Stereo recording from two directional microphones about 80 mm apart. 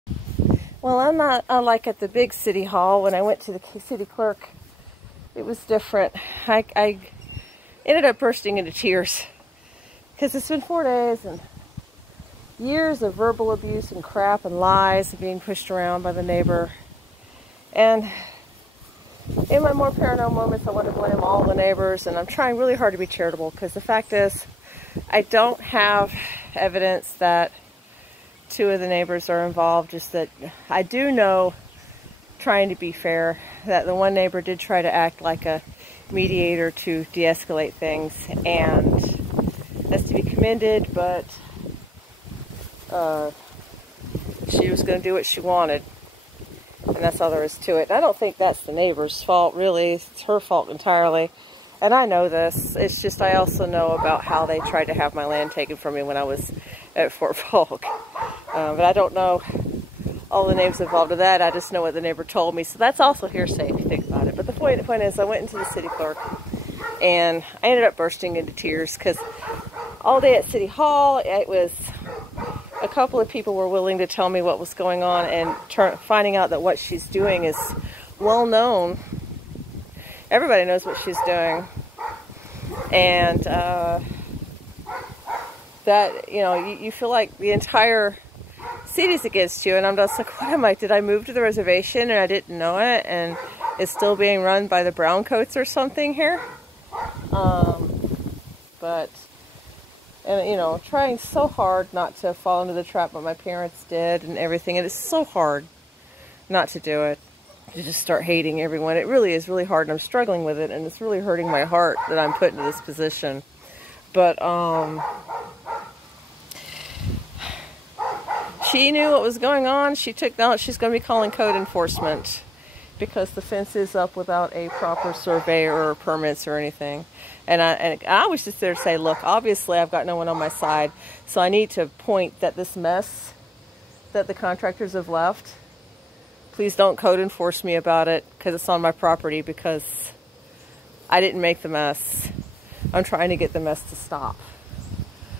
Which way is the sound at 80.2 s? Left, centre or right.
Right.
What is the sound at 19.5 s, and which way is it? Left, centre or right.
Speech, right.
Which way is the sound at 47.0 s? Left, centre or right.
Right.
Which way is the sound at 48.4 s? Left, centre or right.
Right.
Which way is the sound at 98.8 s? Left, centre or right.
Centre.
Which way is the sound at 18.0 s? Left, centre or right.
Right.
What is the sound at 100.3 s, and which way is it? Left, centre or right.
Speech, right.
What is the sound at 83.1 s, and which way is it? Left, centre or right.
Speech, right.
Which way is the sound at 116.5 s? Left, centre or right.
Centre.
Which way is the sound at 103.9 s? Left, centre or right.
Right.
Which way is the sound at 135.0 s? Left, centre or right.
Centre.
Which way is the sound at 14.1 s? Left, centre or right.
Right.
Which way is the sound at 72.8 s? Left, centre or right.
Centre.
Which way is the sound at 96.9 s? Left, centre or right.
Centre.